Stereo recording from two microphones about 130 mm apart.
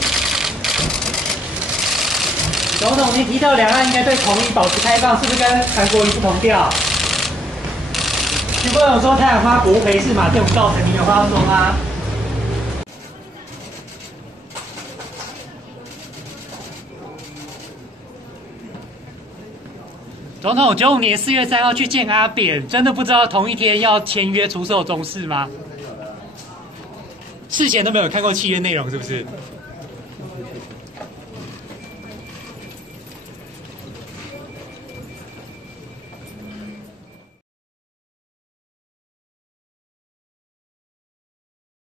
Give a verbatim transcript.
总统，您提到两岸应该对统一保持开放，是不是跟韩国瑜不同调？徐国勇说太阳花国赔是马政府造成，你有话要说吗？总统，九五年四月三号去见阿扁，真的不知道同一天要签约出售中视吗？事前都没有看过契约内容，是不是？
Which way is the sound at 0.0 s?
Centre (ahead or behind).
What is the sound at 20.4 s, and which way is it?
Speech, 50° right (ahead or behind).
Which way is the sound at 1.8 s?
Centre (ahead or behind).